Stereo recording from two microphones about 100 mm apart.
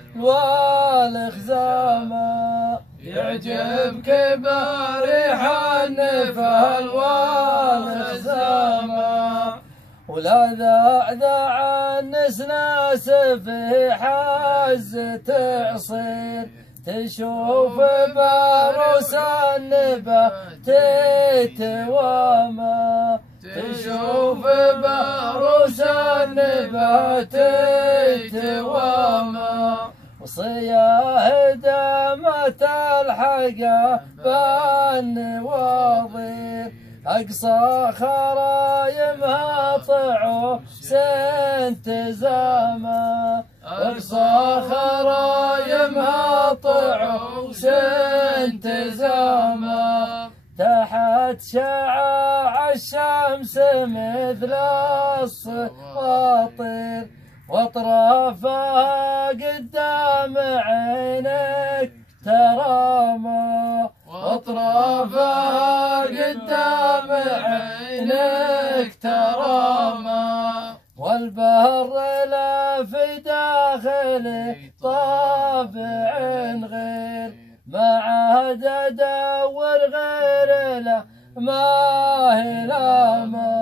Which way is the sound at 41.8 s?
35° right (ahead or behind).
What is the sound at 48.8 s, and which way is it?
Mantra, 5° right (ahead or behind).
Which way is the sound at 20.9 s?
35° right (ahead or behind).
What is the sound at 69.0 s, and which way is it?
Mantra, 5° right (ahead or behind).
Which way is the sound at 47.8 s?
10° right (ahead or behind).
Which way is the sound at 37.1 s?
35° right (ahead or behind).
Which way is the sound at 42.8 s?
35° right (ahead or behind).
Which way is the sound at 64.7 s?
5° right (ahead or behind).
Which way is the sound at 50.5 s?
35° right (ahead or behind).